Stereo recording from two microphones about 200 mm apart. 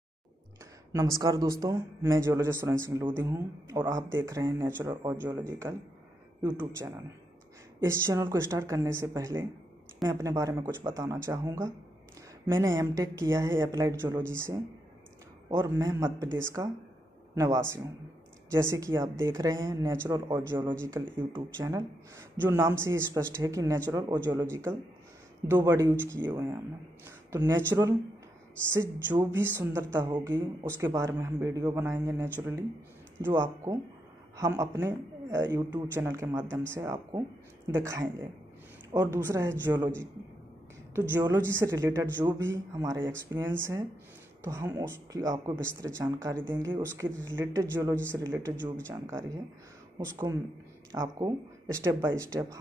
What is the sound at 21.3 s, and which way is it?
A man's voice, 15° right (ahead or behind).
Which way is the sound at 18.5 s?
15° right (ahead or behind).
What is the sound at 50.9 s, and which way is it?
A woman's voice, 20° right (ahead or behind).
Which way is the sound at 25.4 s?
15° right (ahead or behind).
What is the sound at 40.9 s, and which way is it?
A woman's voice, 10° right (ahead or behind).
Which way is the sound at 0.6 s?
15° right (ahead or behind).